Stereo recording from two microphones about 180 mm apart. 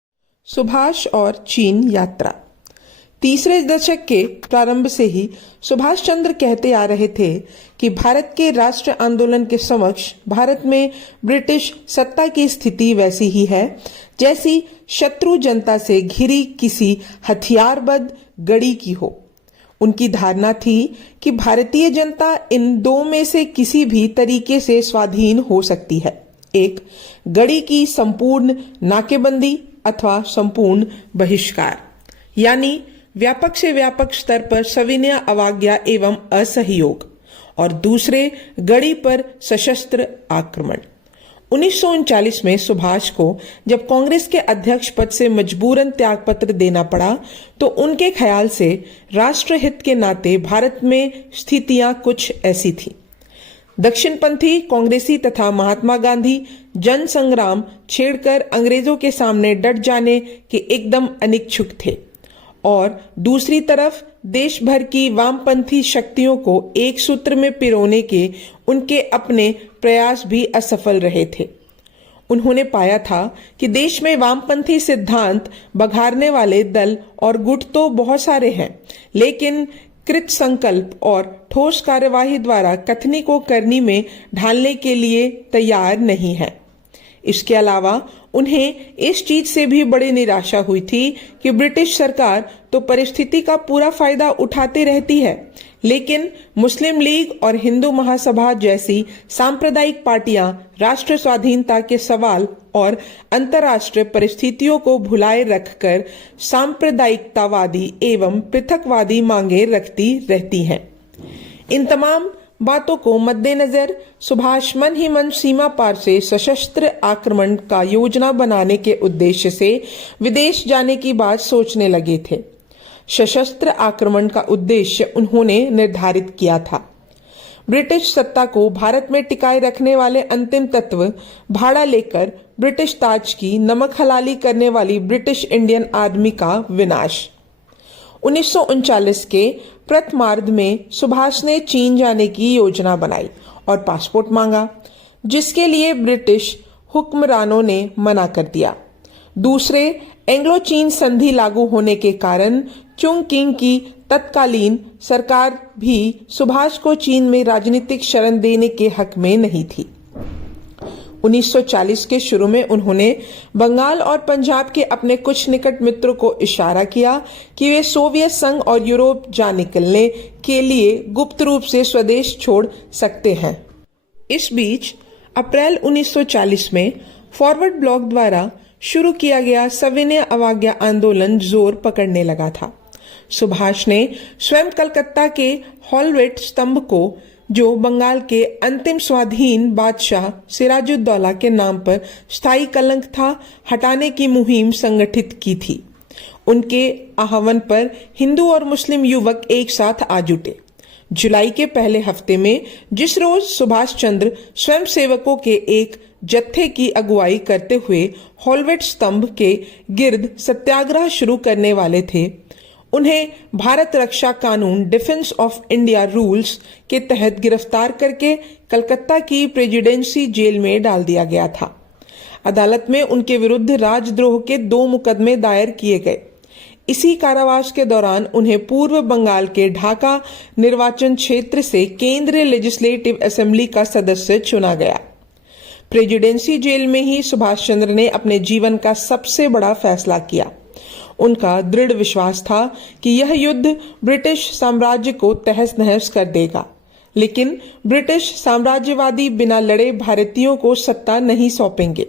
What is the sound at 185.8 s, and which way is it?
Speech, 45° left (ahead or behind).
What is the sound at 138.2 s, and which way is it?
A woman's voice, 30° left (ahead or behind).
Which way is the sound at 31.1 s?
50° left (ahead or behind).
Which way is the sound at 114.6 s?
40° left (ahead or behind).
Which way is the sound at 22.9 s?
40° left (ahead or behind).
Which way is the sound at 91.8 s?
40° left (ahead or behind).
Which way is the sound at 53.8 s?
45° left (ahead or behind).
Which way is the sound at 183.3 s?
40° left (ahead or behind).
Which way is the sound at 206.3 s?
45° left (ahead or behind).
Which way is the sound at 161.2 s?
30° left (ahead or behind).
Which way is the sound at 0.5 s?
45° left (ahead or behind).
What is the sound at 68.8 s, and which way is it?
Speech, 45° left (ahead or behind).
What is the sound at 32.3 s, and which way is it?
Speech, 45° left (ahead or behind).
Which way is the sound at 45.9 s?
45° left (ahead or behind).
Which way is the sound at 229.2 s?
40° left (ahead or behind).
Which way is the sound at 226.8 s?
40° left (ahead or behind).